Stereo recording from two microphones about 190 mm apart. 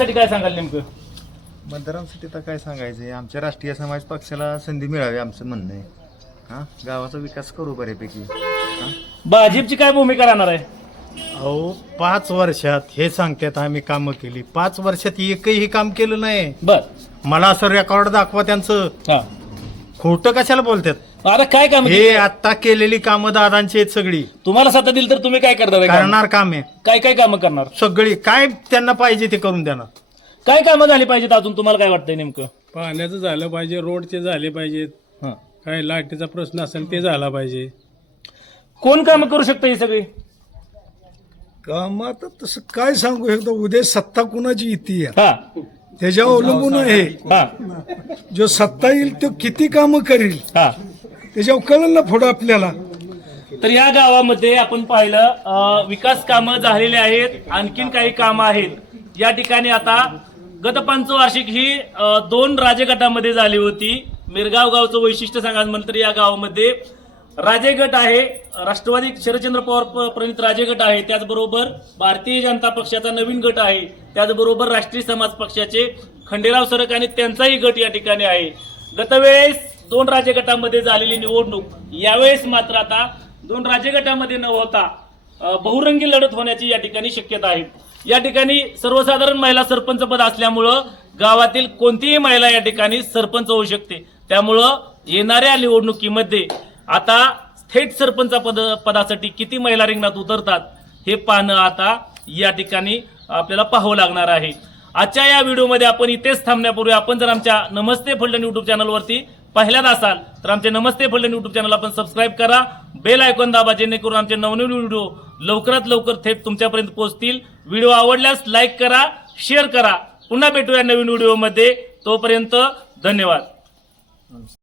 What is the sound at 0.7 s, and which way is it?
Speech, 15° left (ahead or behind).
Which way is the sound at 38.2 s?
35° left (ahead or behind).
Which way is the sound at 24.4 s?
30° left (ahead or behind).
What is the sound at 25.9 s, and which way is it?
Speech, 5° right (ahead or behind).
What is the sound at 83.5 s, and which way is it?
A man's voice, 60° right (ahead or behind).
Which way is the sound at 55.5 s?
5° left (ahead or behind).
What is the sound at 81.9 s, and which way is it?
A man's voice, 35° right (ahead or behind).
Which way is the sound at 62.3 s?
Centre (ahead or behind).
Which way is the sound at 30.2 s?
25° left (ahead or behind).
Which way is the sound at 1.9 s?
Centre (ahead or behind).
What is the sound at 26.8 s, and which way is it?
A man's voice, 30° left (ahead or behind).